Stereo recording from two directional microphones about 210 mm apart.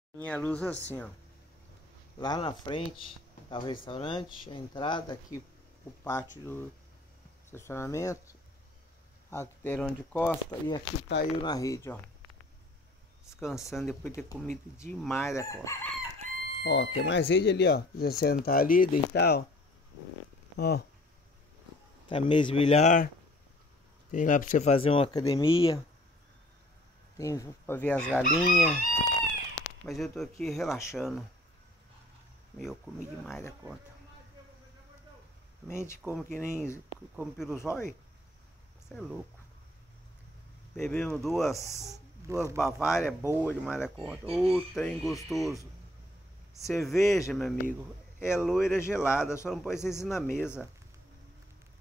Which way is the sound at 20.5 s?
50° left (ahead or behind).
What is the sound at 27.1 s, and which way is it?
Speech, 15° left (ahead or behind).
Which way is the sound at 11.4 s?
15° left (ahead or behind).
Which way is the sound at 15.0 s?
Centre (ahead or behind).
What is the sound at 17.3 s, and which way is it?
Speech, 55° left (ahead or behind).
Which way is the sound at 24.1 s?
40° left (ahead or behind).